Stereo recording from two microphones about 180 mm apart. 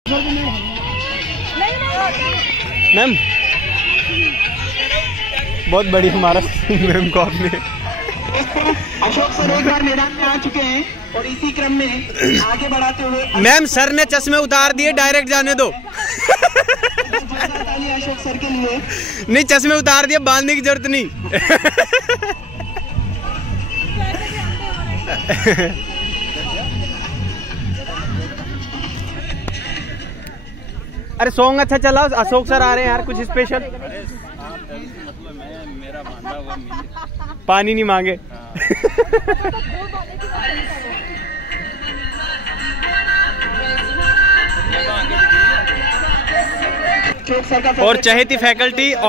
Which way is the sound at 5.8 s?
25° right (ahead or behind).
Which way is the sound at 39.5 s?
70° left (ahead or behind).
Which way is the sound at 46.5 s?
60° left (ahead or behind).